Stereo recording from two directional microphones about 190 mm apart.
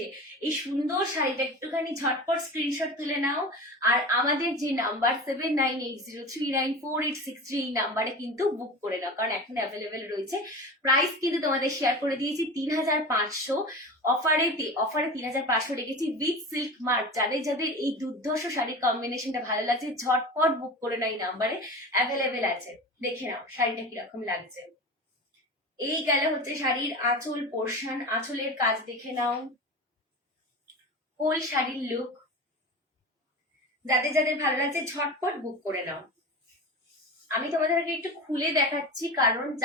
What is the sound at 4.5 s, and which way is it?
A woman's voice, 20° right (ahead or behind).